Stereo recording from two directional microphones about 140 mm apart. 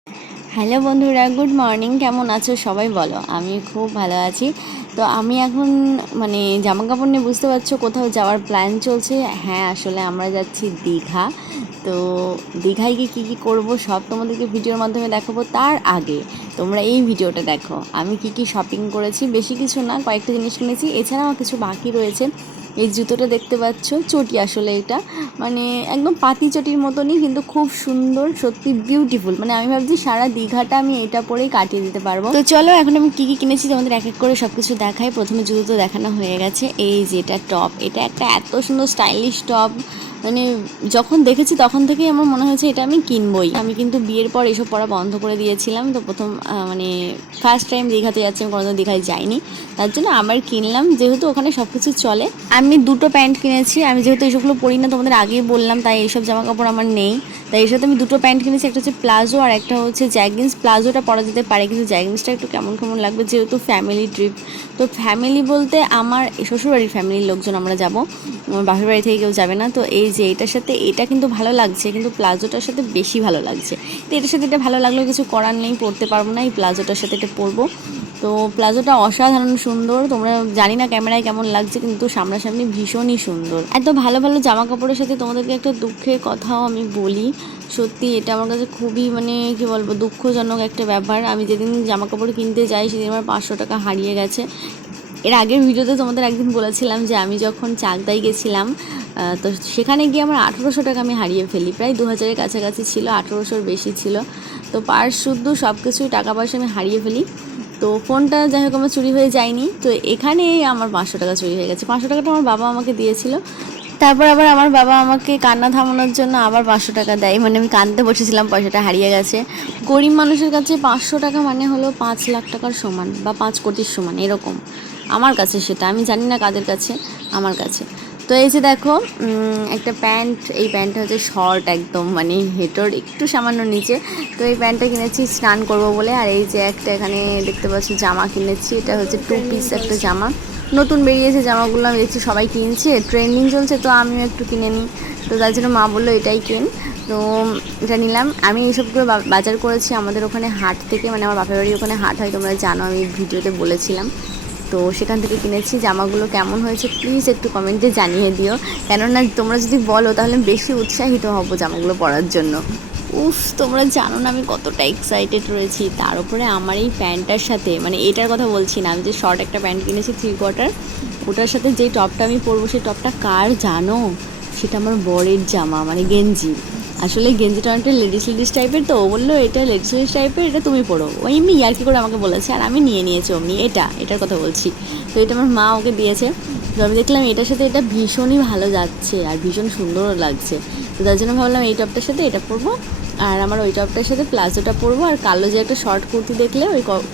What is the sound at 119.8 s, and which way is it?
A woman's voice, 35° right (ahead or behind).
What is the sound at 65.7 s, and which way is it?
Speech, 45° right (ahead or behind).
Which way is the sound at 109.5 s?
35° right (ahead or behind).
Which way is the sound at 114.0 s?
65° right (ahead or behind).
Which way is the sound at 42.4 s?
40° right (ahead or behind).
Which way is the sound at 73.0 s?
45° right (ahead or behind).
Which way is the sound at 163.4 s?
50° right (ahead or behind).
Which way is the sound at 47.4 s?
45° right (ahead or behind).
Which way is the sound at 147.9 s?
20° right (ahead or behind).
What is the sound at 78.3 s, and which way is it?
Speech, 40° right (ahead or behind).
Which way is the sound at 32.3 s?
55° right (ahead or behind).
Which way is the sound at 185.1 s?
35° right (ahead or behind).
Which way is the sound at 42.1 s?
25° right (ahead or behind).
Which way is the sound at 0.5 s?
45° right (ahead or behind).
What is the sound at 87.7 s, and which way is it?
A woman's voice, 40° right (ahead or behind).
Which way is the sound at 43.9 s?
40° right (ahead or behind).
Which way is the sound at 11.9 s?
25° right (ahead or behind).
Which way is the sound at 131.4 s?
30° right (ahead or behind).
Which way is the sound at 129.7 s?
25° right (ahead or behind).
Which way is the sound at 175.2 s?
40° right (ahead or behind).